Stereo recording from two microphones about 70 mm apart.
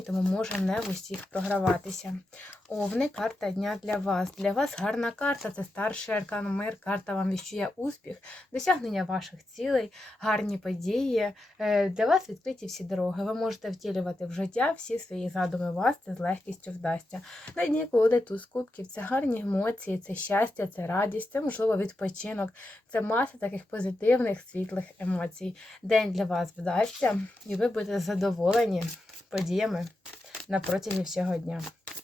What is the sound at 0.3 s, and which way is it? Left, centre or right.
Speech, centre.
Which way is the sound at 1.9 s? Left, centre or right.
Centre.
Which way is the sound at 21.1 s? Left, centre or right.
Left.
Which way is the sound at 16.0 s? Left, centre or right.
Centre.